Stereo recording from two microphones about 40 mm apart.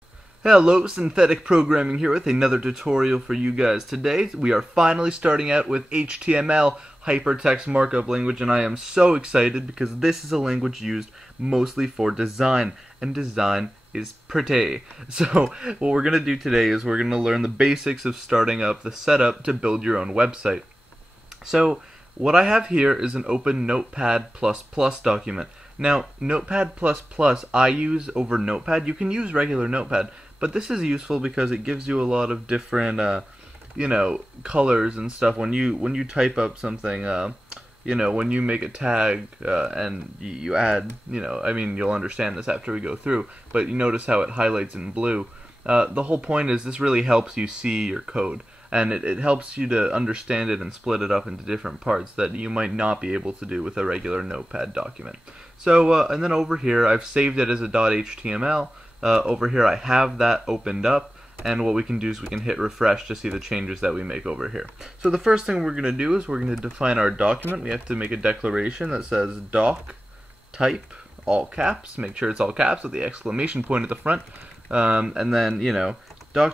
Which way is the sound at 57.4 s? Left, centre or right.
Centre.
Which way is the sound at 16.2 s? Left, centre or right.
Centre.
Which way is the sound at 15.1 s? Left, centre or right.
Right.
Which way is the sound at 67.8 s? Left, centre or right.
Right.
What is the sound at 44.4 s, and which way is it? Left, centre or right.
Speech, centre.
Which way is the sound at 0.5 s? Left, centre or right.
Centre.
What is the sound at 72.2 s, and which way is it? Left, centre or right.
Speech, right.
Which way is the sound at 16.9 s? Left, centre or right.
Right.